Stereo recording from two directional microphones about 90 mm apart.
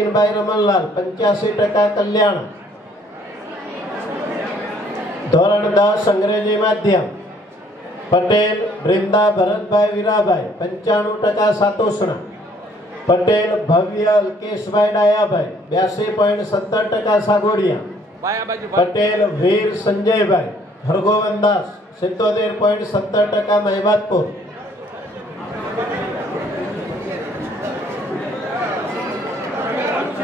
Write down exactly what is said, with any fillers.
भाई रमनलाल पंचासी टका कल्याण। धोरण दस अंग्रेजी माध्यम पटेल वृंदा भरतभाई वीराभाई पंचाणु टका सातोषणा। पटेल भव्य अल्केशभाई डायाभाई ब्यासी पॉइंट सत्तर टका सागोड़िया। पटेल वीर संजयभाई हरगोवनदास सित्तोतेर पॉइंट सत्तर टका महिबादपुर।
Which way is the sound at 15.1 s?
45° left (ahead or behind).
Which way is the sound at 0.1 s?
45° left (ahead or behind).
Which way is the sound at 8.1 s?
50° left (ahead or behind).